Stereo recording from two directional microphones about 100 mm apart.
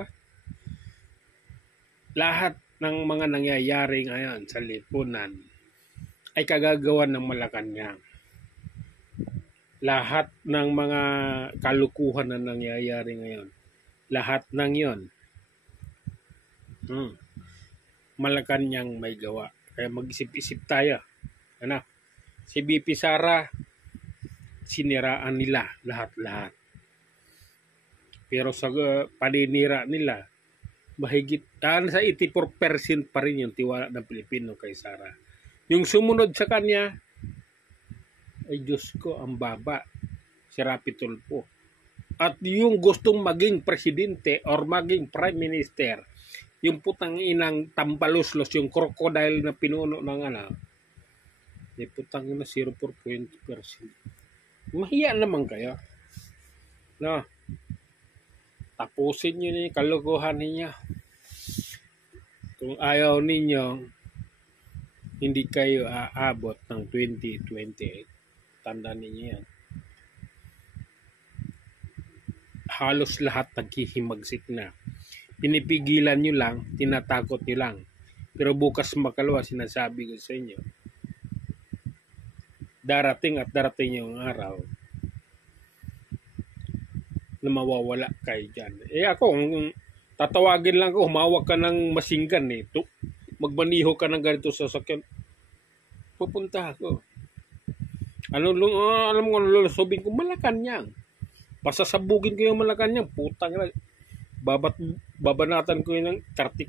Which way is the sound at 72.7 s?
25° left (ahead or behind).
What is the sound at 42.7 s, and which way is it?
Speech, 35° left (ahead or behind).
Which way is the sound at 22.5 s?
20° left (ahead or behind).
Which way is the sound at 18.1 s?
25° left (ahead or behind).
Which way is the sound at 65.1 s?
30° left (ahead or behind).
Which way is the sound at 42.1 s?
30° left (ahead or behind).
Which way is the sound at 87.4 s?
25° left (ahead or behind).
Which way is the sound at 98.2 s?
15° left (ahead or behind).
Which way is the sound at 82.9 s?
20° left (ahead or behind).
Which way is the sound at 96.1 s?
15° left (ahead or behind).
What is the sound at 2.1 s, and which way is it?
Speech, 25° left (ahead or behind).